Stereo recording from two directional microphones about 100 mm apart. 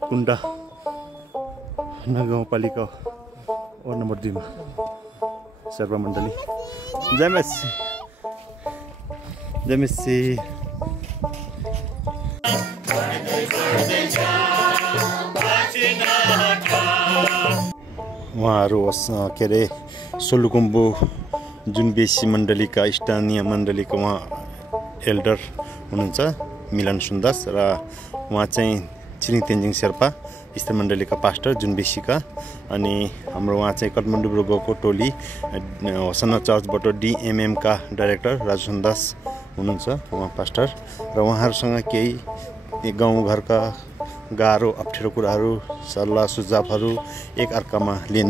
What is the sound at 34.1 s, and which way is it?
Speech, 30° left (ahead or behind).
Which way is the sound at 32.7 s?
10° left (ahead or behind).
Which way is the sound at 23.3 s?
15° left (ahead or behind).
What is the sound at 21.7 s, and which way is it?
Speech, 50° left (ahead or behind).